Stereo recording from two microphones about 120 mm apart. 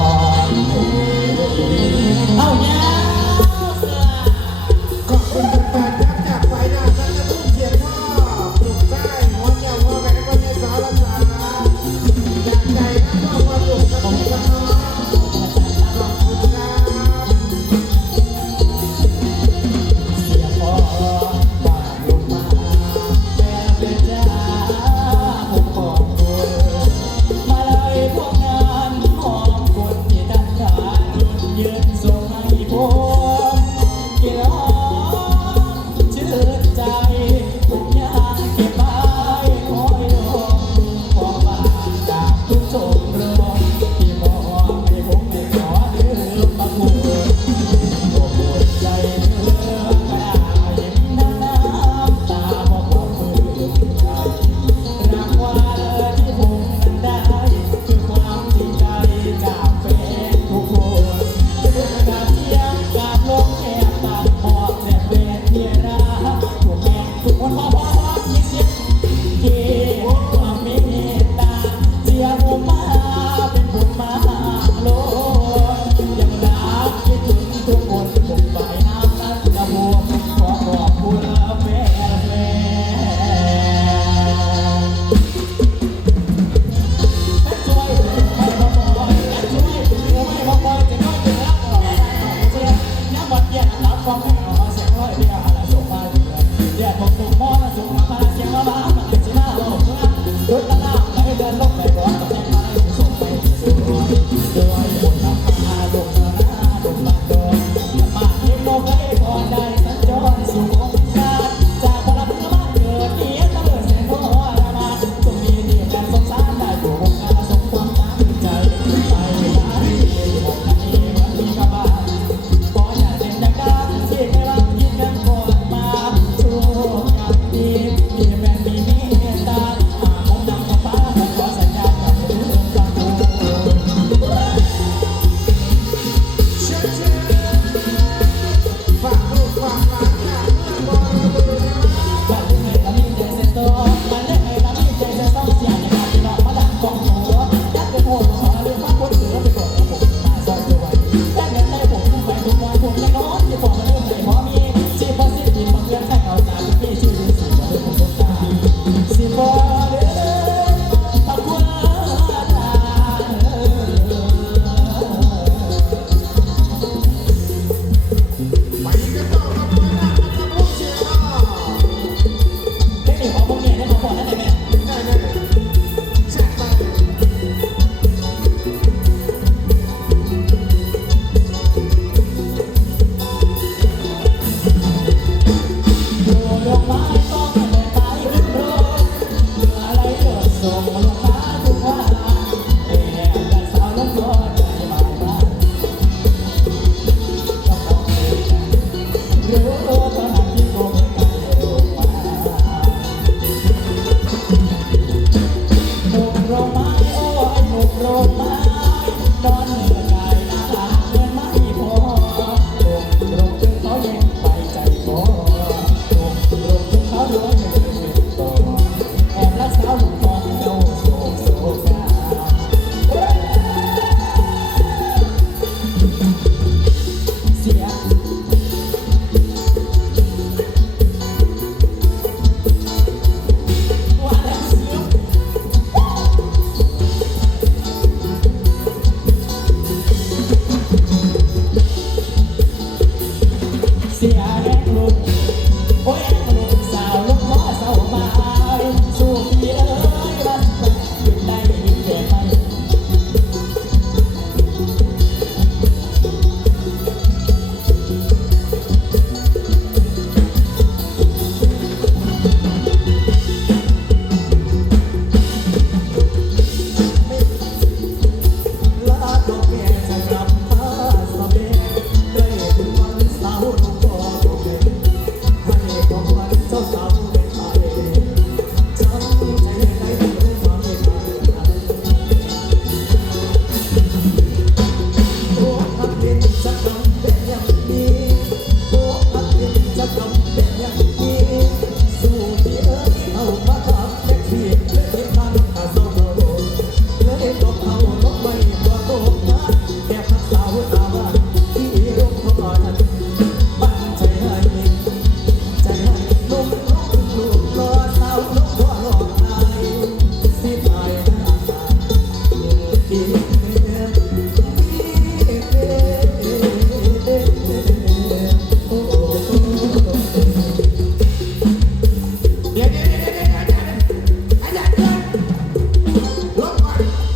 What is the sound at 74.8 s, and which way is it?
Music, 45° right (ahead or behind).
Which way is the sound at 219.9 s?
45° right (ahead or behind).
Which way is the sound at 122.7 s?
45° right (ahead or behind).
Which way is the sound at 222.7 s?
45° right (ahead or behind).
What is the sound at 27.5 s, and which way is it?
Music, 45° right (ahead or behind).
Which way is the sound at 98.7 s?
45° right (ahead or behind).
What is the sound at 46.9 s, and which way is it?
Music, 50° right (ahead or behind).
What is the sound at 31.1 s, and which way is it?
Music, 45° right (ahead or behind).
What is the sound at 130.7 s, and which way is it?
Music, 45° right (ahead or behind).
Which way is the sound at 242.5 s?
45° right (ahead or behind).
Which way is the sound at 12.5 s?
50° right (ahead or behind).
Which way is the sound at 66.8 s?
50° right (ahead or behind).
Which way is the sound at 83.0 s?
45° right (ahead or behind).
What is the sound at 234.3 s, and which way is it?
Music, 50° right (ahead or behind).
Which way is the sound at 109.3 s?
45° right (ahead or behind).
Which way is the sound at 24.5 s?
45° right (ahead or behind).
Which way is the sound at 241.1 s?
50° right (ahead or behind).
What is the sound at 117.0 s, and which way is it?
Music, 45° right (ahead or behind).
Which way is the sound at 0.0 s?
45° right (ahead or behind).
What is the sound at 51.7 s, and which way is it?
Music, 45° right (ahead or behind).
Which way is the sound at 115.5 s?
45° right (ahead or behind).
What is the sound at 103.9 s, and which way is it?
Music, 50° right (ahead or behind).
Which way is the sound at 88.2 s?
45° right (ahead or behind).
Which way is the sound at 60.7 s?
50° right (ahead or behind).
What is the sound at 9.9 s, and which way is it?
Music, 50° right (ahead or behind).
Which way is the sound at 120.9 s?
45° right (ahead or behind).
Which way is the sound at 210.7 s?
45° right (ahead or behind).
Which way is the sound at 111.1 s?
50° right (ahead or behind).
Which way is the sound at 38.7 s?
50° right (ahead or behind).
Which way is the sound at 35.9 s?
45° right (ahead or behind).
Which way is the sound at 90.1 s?
50° right (ahead or behind).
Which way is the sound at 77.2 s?
50° right (ahead or behind).